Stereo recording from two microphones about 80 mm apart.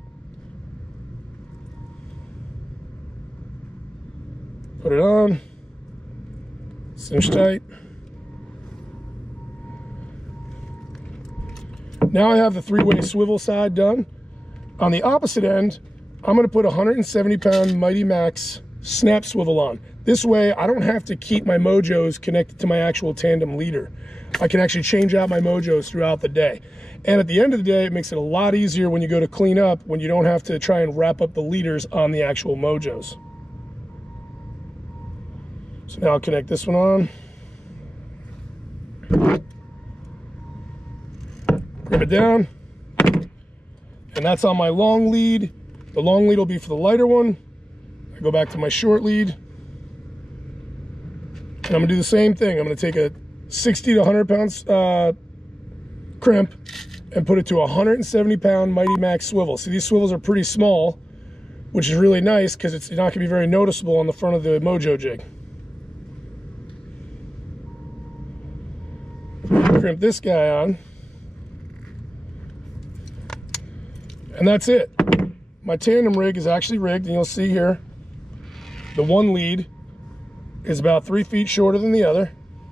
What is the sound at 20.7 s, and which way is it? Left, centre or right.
Speech, centre.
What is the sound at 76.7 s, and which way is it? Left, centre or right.
Speech, centre.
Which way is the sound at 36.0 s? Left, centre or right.
Centre.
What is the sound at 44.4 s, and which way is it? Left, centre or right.
Speech, left.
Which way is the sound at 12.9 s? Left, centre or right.
Centre.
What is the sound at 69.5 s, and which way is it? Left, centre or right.
Speech, centre.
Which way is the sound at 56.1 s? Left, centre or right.
Centre.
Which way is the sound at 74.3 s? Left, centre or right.
Centre.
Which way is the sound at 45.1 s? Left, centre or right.
Centre.